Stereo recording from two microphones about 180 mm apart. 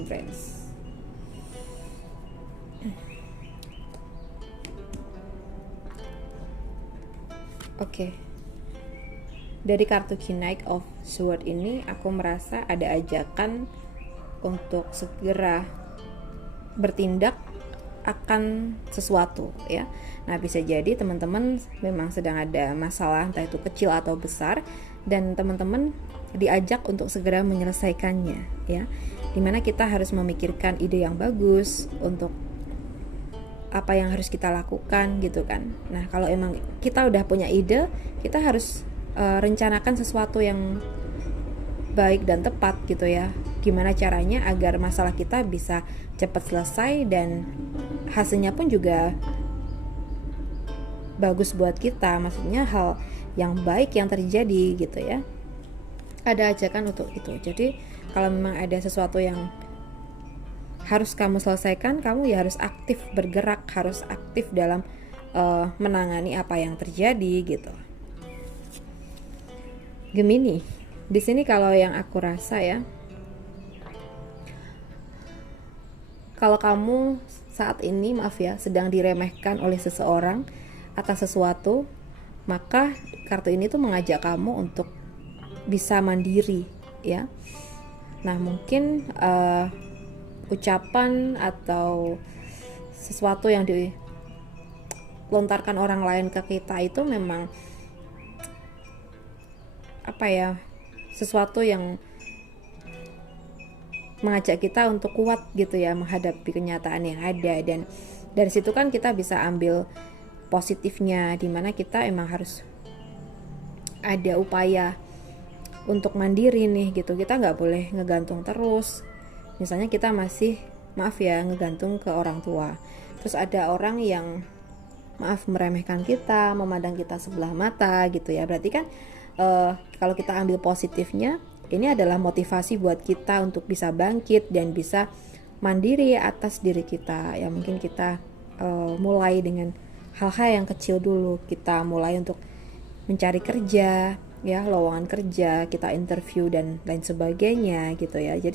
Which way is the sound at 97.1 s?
55° right (ahead or behind).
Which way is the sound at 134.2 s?
60° right (ahead or behind).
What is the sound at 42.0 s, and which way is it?
A woman's voice, 45° right (ahead or behind).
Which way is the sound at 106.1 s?
45° right (ahead or behind).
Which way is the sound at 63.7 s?
45° right (ahead or behind).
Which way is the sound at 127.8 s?
45° right (ahead or behind).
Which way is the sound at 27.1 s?
55° right (ahead or behind).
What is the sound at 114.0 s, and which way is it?
Speech, 45° right (ahead or behind).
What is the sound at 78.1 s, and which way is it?
A woman's voice, 40° right (ahead or behind).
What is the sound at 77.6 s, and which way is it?
A woman's voice, 65° right (ahead or behind).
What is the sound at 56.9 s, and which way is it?
Speech, 90° right.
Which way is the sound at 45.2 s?
55° right (ahead or behind).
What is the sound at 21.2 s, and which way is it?
A woman's voice, 50° right (ahead or behind).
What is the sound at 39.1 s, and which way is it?
A woman's voice, 60° right (ahead or behind).